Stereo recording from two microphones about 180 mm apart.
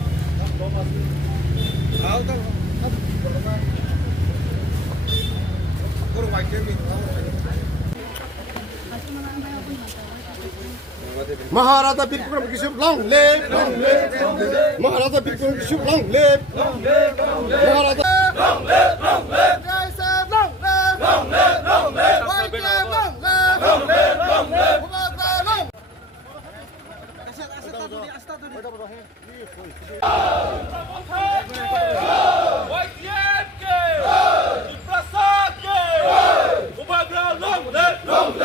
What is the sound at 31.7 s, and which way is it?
Battle cry, 30° right (ahead or behind).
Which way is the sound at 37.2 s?
25° right (ahead or behind).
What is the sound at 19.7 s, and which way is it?
Male singing, 20° left (ahead or behind).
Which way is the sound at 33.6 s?
30° right (ahead or behind).